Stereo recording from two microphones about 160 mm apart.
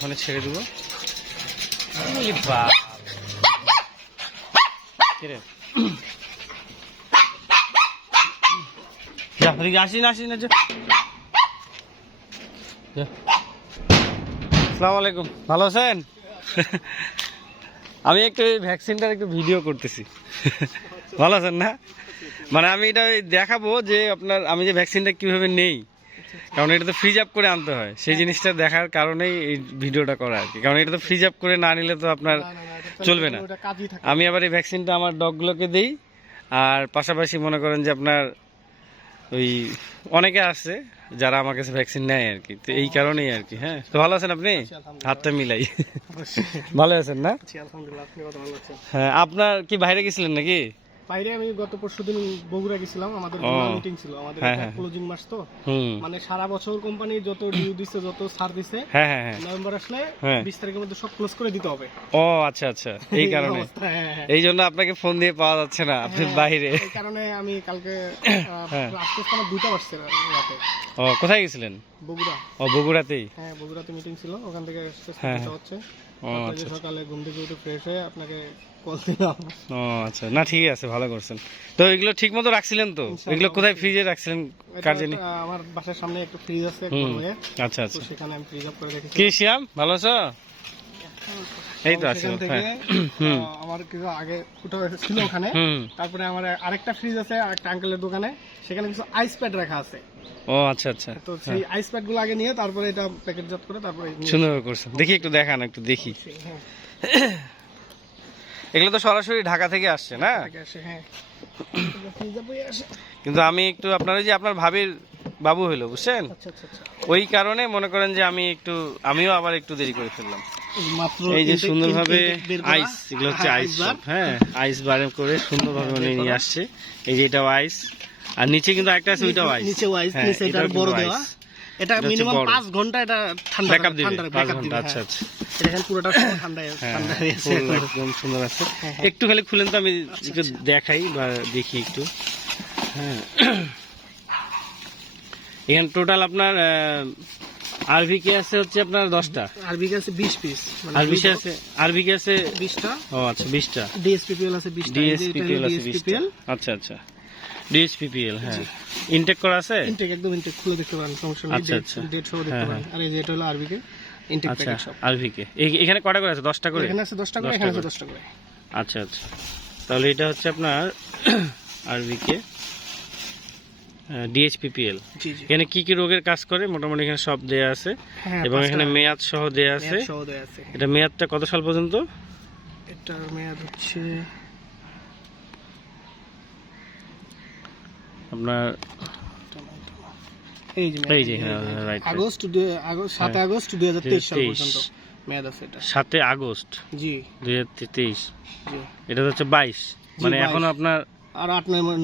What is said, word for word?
ওখানে ছেড়ে দেবো। আসি না আসি না। আসসালামু আলাইকুম, ভালো আছেন? আমি একটু এই ভ্যাকসিনটার একটু ভিডিও করতেছি। ভালো আছেন না? মানে আমি এটা দেখাবো যে আপনার আমি যে ভ্যাকসিনটা কীভাবে নেই, কারণ এটা তো ফ্রিজ আপ করে আনতে হয়, সেই জিনিসটা দেখার কারণেই এই ভিডিওটা করা আর কি। কারণ এটা তো ফ্রিজ আপ করে না নিলে তো আপনার চলবে না। আমি আবার এই ভ্যাকসিনটা আমার ডগগুলোকে দিই, আর পাশাপাশি মনে করেন যে আপনার ওই অনেকে আছে যারা আমার কাছে ভ্যাকসিন নেয় আর কি, তো এই কারণেই আর কি। হ্যাঁ, তো ভালো আছেন আপনি? হাতটা মিলাই। ভালো আছেন না? হ্যাঁ, আপনার কি বাইরে গেছিলেন নাকি? বাইরে আমি গত পরশুদিন বগুড়া গেছিলাম, আমাদের মিটিং ছিল, আমাদের ক্লোজিং মাস তো, মানে সারা বছর কোম্পানি যত ডিউ দিছে, যত ছাড় দিছে, হ্যাঁ হ্যাঁ নভেম্বর আসলে বিশ তারিখের মধ্যে সব ক্লোজ করে দিতে হবে। ও আচ্ছা আচ্ছা, এই কারণে এই জন্য আপনাকে ফোন দিয়ে পাওয়া যাচ্ছে না, আপনি বাইরে। এই কারণে আমি কালকে আজকে আমার দুইটা বাজছে রাতে। ও, কোথায় গেছিলেন? বগুড়া। ও, বগুড়াতেই? হ্যাঁ, বগুড়াতে মিটিং ছিল, ওখান থেকে হচ্ছে। সকালে ঘুম থেকে উঠে ফ্রেশ হয়ে আপনাকে কল দিলাম। ও আচ্ছা, না ঠিক আছে, ভালো করছেন। তো এগুলো ঠিক মতো রাখছিলেন তো? এগুলো কোথায় ফ্রিজে রাখছিলেন? কার জানি আমার বাসার সামনে একটা ফ্রিজ আছে। আচ্ছা আচ্ছা, সেখানে আমি ফ্রিজ আপ করে রেখেছি। কি শ্যাম, ভালো আছো? এই তো আছে। আমার কিছু আগে ফুটো ছিল ওখানে, তারপরে আমার আরেকটা ফ্রিজ আছে আরেকটা আঙ্কেলের দোকানে, সেখানে কিছু আইস প্যাড রাখা আছে। ও আচ্ছা আচ্ছা, তো সেই আইস প্যাড গুলো আগে নিয়ে তারপরে এটা প্যাকেটজাত করে তারপরে সুন্দর করছেন। দেখি একটু দেখান, একটু দেখি। এগুলো তো সরাসরি ঢাকা থেকে আসছে না? কিন্তু আমি একটু আপনার যে আপনার ভাবির বাবু হইলো, বুঝছেন, ওই কারণে মনে করেন যে আমি একটু আমিও আবার একটু দেরি করে ফেললাম। এই যে সুন্দরভাবে আইস, এগুলো হচ্ছে আইস। হ্যাঁ, আইস বার করে সুন্দরভাবে উনি নিয়ে আসছে। এই যে এটাও আইস, আর নিচে কিন্তু একটা আছে, ওইটাও আইস। নিচেও আইস, নিচে এটা বড় দেওয়া। এটা মিনিমাম পাঁচ ঘন্টা এটা ঠান্ডা ব্যাকআপ দিবে। পাঁচ ঘন্টা, আচ্ছা আচ্ছা। এখানে পুরোটা ঠান্ডা ঠান্ডা আছে, একদম সুন্দর আছে। একটু খালি খুলেন তো, আমি একটু দেখাই বা দেখি একটু। হ্যাঁ, এখানে টোটাল আপনার আরভিকে আছে হচ্ছে আপনার দশটা, আরভিকে আছে বিশ পিস, আরভিকে আছে আরভিকে আছে বিশটা। ও আচ্ছা, বিশটা। ডিএসপিপিএল আছে বিশটা, ডিএসপিপিএল আছে বিশটা। আচ্ছা আচ্ছা, ডিএসপিপিএল। হ্যাঁ, ইনটেক করা আছে? ইনটেক একদম ইনটেক, খুলে দেখতে পারেন, সমস্যা নেই। আচ্ছা আচ্ছা, ডেট সহ দেখতে পারেন। আর এই যে এটা হলো আরভিকে ইনটেক প্যাকেট সব। আরভিকে এখানে কয়টা করে আছে? দশটা করে? এখানে আছে দশটা করে, এখানে আছে দশটা করে। আচ্ছা আচ্ছা, তাহলে এটা হচ্ছে আপনার আরভিকে ডিএইচপিপিএল। এখানে কি কি রোগের কাজ করে মোটামুটি এখানে সব দেয়া আছে, এবং এখানে মেয়াদ সহ দেয়া আছে। এটা মেয়াদটা কত সাল পর্যন্ত? এটার মেয়াদ হচ্ছে আপনার এই যে এই যে আগস্ট সাত আগস্ট দুই হাজার তেইশ সাল পর্যন্ত মেয়াদ আছে। এটা সাত আগস্ট জি দুই হাজার তেইশ। জি, এটা হচ্ছে বাইশ, মানে এখন আপনার আর আট নয়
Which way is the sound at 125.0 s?
20° right (ahead or behind).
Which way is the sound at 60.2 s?
20° left (ahead or behind).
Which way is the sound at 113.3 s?
Centre (ahead or behind).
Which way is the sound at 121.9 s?
15° left (ahead or behind).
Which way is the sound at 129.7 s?
Centre (ahead or behind).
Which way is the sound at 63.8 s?
25° left (ahead or behind).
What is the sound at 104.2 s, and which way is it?
Speech, 10° left (ahead or behind).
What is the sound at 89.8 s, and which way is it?
Speech, 5° right (ahead or behind).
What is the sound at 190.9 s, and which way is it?
A man's voice, 20° left (ahead or behind).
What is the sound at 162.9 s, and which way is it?
Speech, 25° right (ahead or behind).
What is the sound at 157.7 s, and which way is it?
Speech, 5° left (ahead or behind).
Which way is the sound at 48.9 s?
15° right (ahead or behind).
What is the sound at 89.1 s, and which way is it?
Speech, 5° right (ahead or behind).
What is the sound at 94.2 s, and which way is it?
Speech, 35° left (ahead or behind).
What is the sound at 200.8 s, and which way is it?
Speech, 5° right (ahead or behind).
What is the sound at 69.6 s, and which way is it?
Speech, 35° left (ahead or behind).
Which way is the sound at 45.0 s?
Centre (ahead or behind).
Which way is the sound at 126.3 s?
20° left (ahead or behind).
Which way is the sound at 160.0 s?
25° right (ahead or behind).